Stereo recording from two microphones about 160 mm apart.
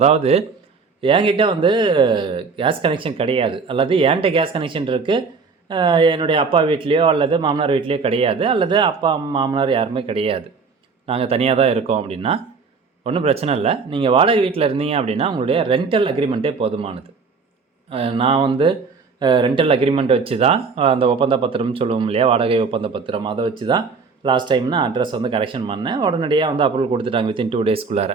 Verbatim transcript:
அதாவது என்கிட்ட வந்து கேஸ் கனெக்ஷன் கிடையாது, அல்லது என்கிட்ட கேஸ் கனெக்ஷன் இருக்குது, என்னுடைய அப்பா வீட்லேயோ அல்லது மாமனார் வீட்லேயோ கிடையாது, அல்லது அப்பா மாமனார் யாருமே கிடையாது, நாங்கள் தனியாக தான் இருக்கோம் அப்படின்னா ஒன்றும் பிரச்சனை இல்லை. நீங்கள் வாடகை வீட்டில் இருந்தீங்க அப்படின்னா உங்களுடைய ரெண்டல் அக்ரிமெண்ட்டே போதுமானது. நான் வந்து ரெண்டல் அக்ரிமெண்ட் வச்சு தான் அந்த ஒப்பந்த பத்திரம்னு சொல்லுவோம் இல்லையா, வாடகை ஒப்பந்த பத்திரம், அதை வச்சு தான் லாஸ்ட் டைம்னா அட்ரஸ் வந்து கரெக்ஷன் பண்ணேன். உடனடியாக வந்து அப்ரூவல் கொடுத்துட்டாங்க வித்தின் டூ டேஸ்க்குள்ளார.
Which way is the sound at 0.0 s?
40° right (ahead or behind).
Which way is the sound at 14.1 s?
35° right (ahead or behind).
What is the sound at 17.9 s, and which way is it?
Speech, 35° right (ahead or behind).